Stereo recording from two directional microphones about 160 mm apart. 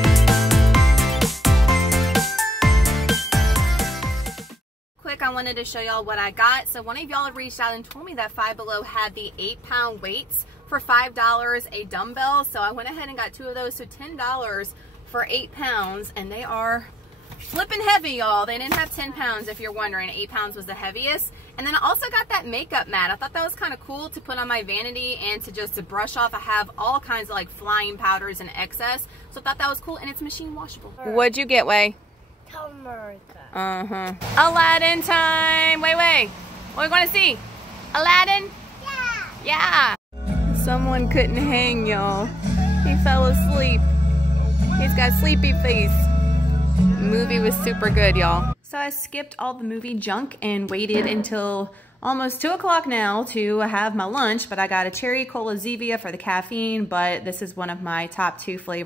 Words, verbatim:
Quick, I wanted to show y'all what I got. So one of y'all reached out and told me that Five Below had the eight pound weights for five dollars a dumbbell. So I went ahead and got two of those, so ten dollars for eight pounds, and they are flipping heavy, y'all. They didn't have ten pounds, if you're wondering. eight pounds was the heaviest. And then I also got that makeup mat. I thought that was kind of cool to put on my vanity and to just to brush off. I have all kinds of like flying powders and excess, so I thought that was cool, and it's machine washable. What'd you get, Way? America. Uh-huh. Aladdin time. Way, Way. What are we going to see? Aladdin? Yeah. Yeah. Someone couldn't hang, y'all. He fell asleep. He's got sleepy face. Movie was super good, y'all. So I skipped all the movie junk and waited until almost two o'clock now to have my lunch, but I got a cherry cola Zevia for the caffeine, but this is one of my top two flavors.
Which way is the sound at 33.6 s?
10° left (ahead or behind).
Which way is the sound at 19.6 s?
5° left (ahead or behind).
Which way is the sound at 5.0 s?
10° left (ahead or behind).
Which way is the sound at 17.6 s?
Centre (ahead or behind).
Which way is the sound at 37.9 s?
5° left (ahead or behind).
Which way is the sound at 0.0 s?
Centre (ahead or behind).